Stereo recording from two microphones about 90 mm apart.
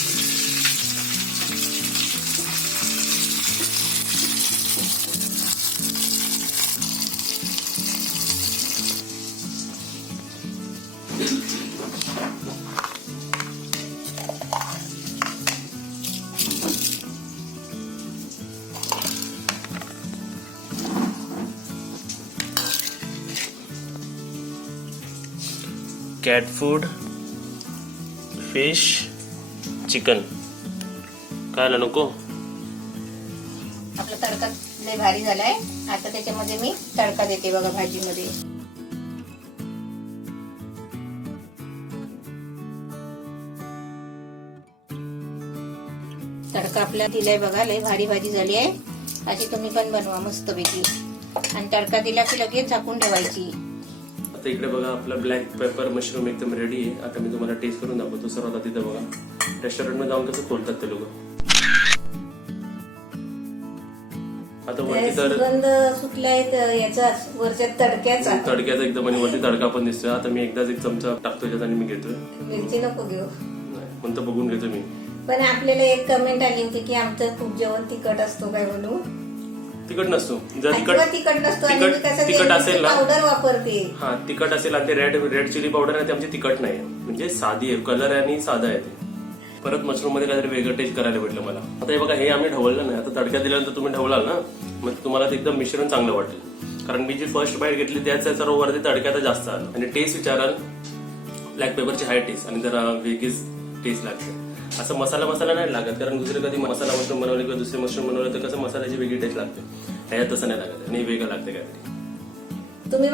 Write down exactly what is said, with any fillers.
cat food, fish, chicken. काय नको आपला तडका लय भारी झालाय. आता त्याच्यामध्ये मी तडका देते बघा भाजीमध्ये. तडका आपला दिलाय बघा. लय भारी भाजी झाली आहे. अशी तुम्ही पण बनवा मस्तपैकी. आणि तडका दिला की लगेच झाकून ठेवायची. आता इकडे बघा आपला ब्लॅक पेपर मशरूम एकदम रेडी आहे. आता मी तुम्हाला टेस्ट करून दाखवतो. सर्वात आधी तिथं बघा रेस्टॉरंट मध्ये जाऊन कसं खोलतात ते लोक. आता वरती तर सुगंध सुटलाय याचाच वरच्या तडक्याचा तडक्याचा एकदम. आणि वरती तडका पण दिसतोय. आता मी एकदाच एक चमचा टाकतो याच्यात आणि मी घेतोय. मिरची नको घेऊ म्हणतो बघून घेतो मी. पण आपल्याला एक कमेंट आली होती की आमचं खूप जेवण तिखट असतो काय म्हणून. तिखट नसतो. जर तिखट तिखट नसतो तिखट असेल ना पावडर वापरते. हा तिखट असेल आणि ते रेड रेड चिली पावडर आहे ते आमची तिखट नाही म्हणजे साधी आहे. कलर आहे आणि साधा आहे ते. परत मशरूम मध्ये काहीतरी वेगळं टेस्ट करायला भेटलं मला. आता हे बघा हे आम्ही ढवळलं नाही. आता तडक्यात दिल्यानंतर तुम्ही ढवळाल ना मग तुम्हाला ते एकदम मिश्रण चांगलं वाटेल. कारण मी जी फर्स्ट बाईट घेतली त्याच सर्व वरती तडक्यात जास्त आलं. आणि टेस्ट विचाराल ब्लॅक पेपरची हाय टेस्ट आणि जरा वेगळीच टेस्ट लागते. असं मसाला मसाला नाही लागत. कारण दुसरे कधी मसाला मशरूम बनवले किंवा दुसरे मशरूम बनवले तर कसं मसाल्याची वेगळी टेस्ट लागते. त्याच्यात तसं नाही लागत आणि वेगळं लागतं काहीतरी. तुम्ही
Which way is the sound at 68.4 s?
10° left (ahead or behind).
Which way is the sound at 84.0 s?
10° left (ahead or behind).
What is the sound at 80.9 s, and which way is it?
Speech, 55° right (ahead or behind).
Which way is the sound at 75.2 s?
55° right (ahead or behind).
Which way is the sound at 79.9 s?
5° left (ahead or behind).